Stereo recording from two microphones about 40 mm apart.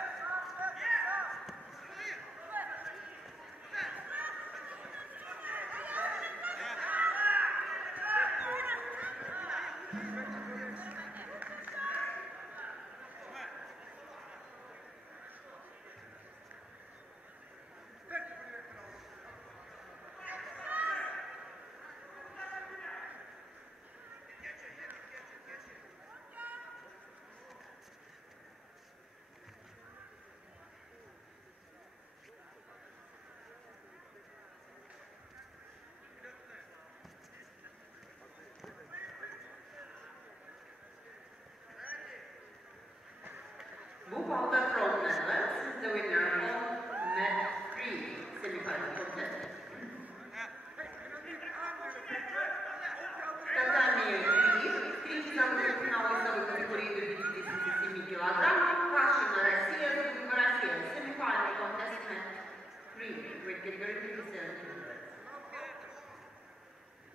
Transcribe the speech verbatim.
Bukalda from Netherlands is the winner of match three, semi-final contest. Татами тридцать финала весовой категории до пятидесяти семи килограммов. Кашина, Россия, Россия, semi-final contest match three, weight category fifty-seven kilograms.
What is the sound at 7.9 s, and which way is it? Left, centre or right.
Run, right.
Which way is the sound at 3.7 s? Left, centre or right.
Centre.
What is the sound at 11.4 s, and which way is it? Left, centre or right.
Run, right.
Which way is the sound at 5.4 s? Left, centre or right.
Right.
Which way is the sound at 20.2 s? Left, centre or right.
Right.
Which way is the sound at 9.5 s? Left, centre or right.
Centre.